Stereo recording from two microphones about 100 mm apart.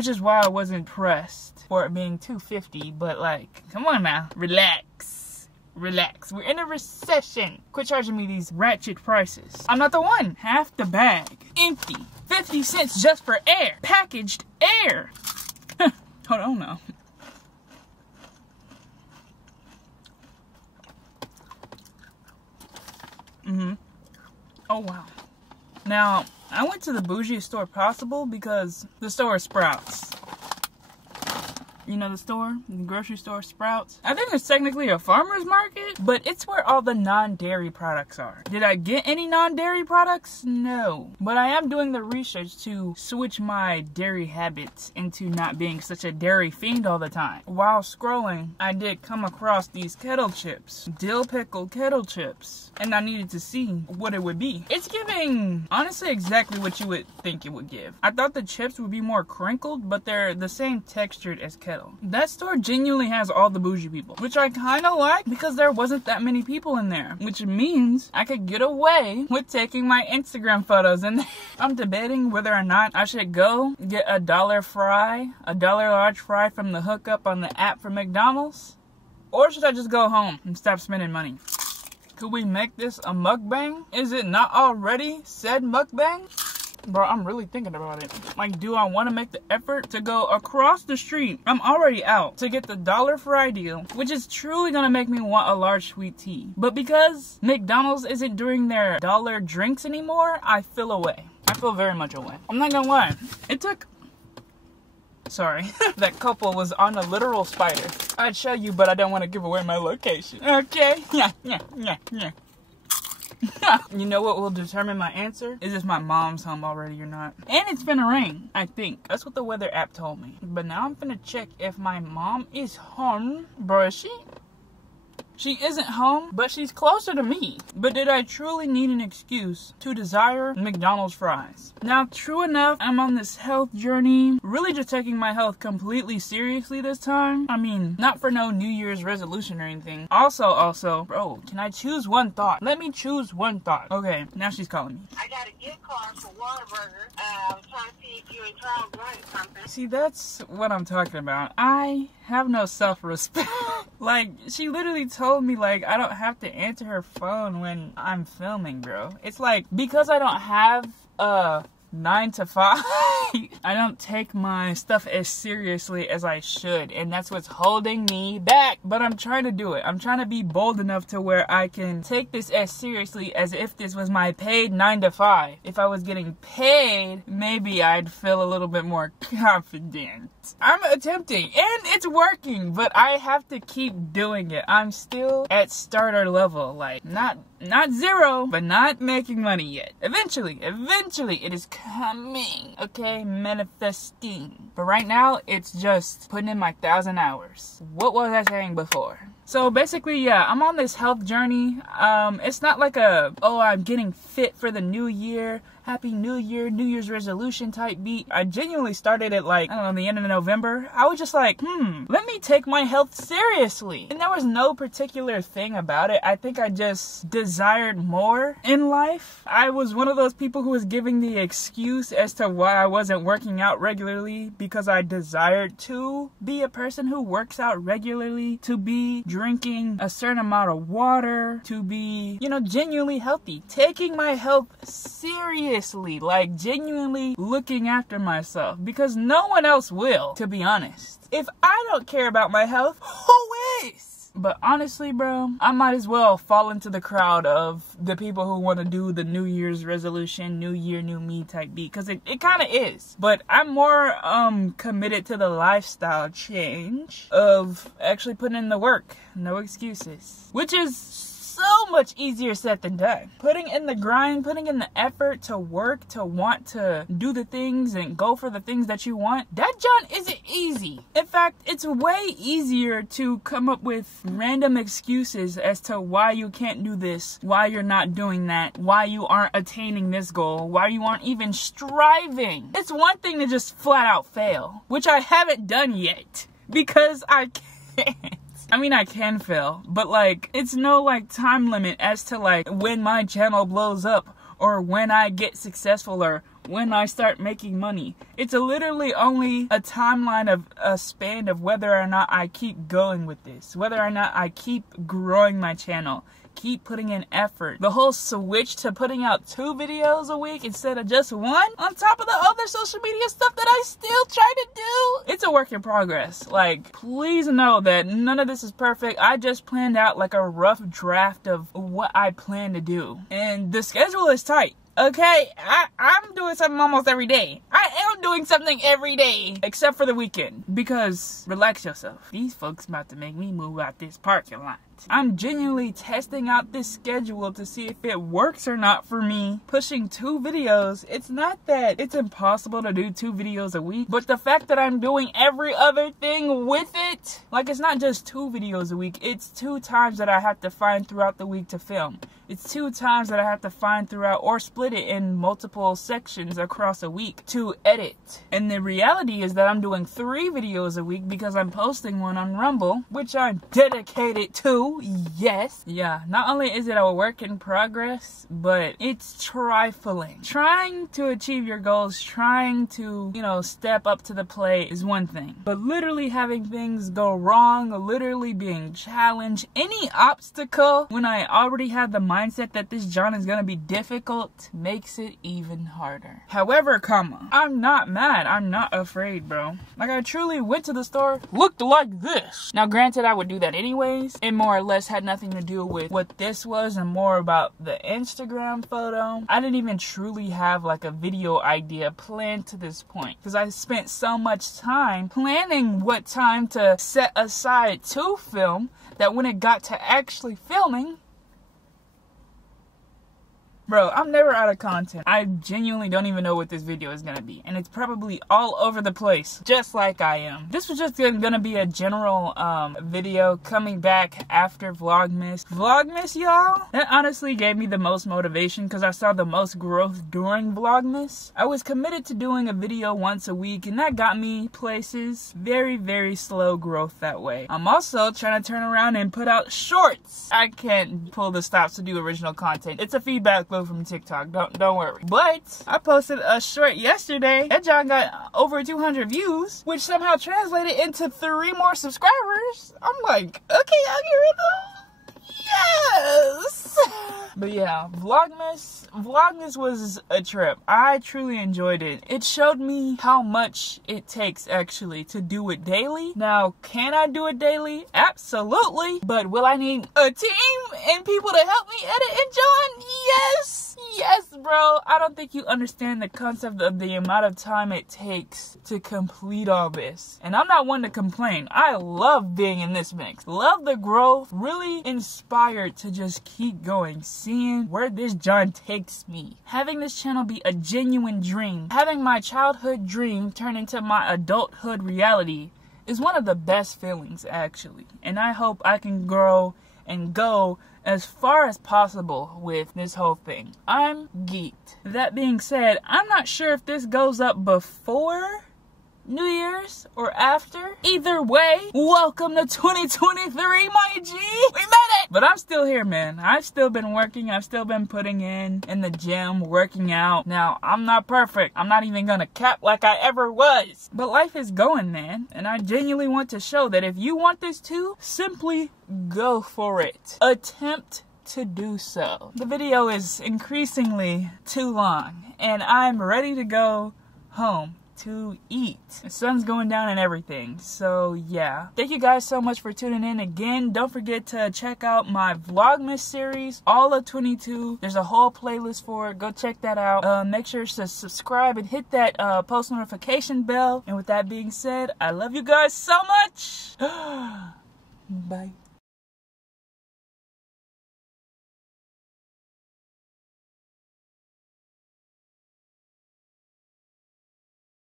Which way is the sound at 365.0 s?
40° left (ahead or behind).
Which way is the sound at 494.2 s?
50° left (ahead or behind).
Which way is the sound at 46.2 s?
60° left (ahead or behind).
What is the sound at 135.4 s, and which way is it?
Speech, 35° left (ahead or behind).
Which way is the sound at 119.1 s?
5° right (ahead or behind).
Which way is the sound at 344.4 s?
Centre (ahead or behind).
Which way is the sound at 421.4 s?
Centre (ahead or behind).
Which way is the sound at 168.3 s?
45° left (ahead or behind).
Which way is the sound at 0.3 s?
45° left (ahead or behind).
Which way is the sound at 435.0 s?
40° left (ahead or behind).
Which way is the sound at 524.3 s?
40° left (ahead or behind).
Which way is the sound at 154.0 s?
40° left (ahead or behind).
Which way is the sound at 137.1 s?
60° left (ahead or behind).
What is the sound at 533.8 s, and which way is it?
Speech, 40° left (ahead or behind).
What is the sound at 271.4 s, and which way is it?
A woman's voice, 5° left (ahead or behind).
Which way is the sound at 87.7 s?
20° right (ahead or behind).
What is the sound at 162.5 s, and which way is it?
Speech, centre (ahead or behind).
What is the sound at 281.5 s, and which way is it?
A woman's voice, 5° left (ahead or behind).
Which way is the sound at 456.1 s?
40° left (ahead or behind).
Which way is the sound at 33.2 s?
15° left (ahead or behind).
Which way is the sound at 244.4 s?
40° left (ahead or behind).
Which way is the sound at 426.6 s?
40° left (ahead or behind).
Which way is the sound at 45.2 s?
25° left (ahead or behind).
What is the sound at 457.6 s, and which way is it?
Speech, 5° right (ahead or behind).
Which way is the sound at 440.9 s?
40° left (ahead or behind).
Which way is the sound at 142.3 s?
Centre (ahead or behind).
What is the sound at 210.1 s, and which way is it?
Speech, 40° left (ahead or behind).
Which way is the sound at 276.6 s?
35° left (ahead or behind).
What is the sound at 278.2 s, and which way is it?
A woman's voice, centre (ahead or behind).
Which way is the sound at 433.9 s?
5° left (ahead or behind).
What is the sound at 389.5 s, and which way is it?
Speech, 30° left (ahead or behind).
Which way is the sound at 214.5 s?
Centre (ahead or behind).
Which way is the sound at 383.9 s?
45° left (ahead or behind).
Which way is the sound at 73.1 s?
45° left (ahead or behind).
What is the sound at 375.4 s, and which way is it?
A man's voice, 40° left (ahead or behind).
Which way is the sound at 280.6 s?
45° left (ahead or behind).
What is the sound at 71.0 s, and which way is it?
Speech, centre (ahead or behind).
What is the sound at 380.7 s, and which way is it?
Speech, 40° left (ahead or behind).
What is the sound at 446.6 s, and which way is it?
Speech, 40° left (ahead or behind).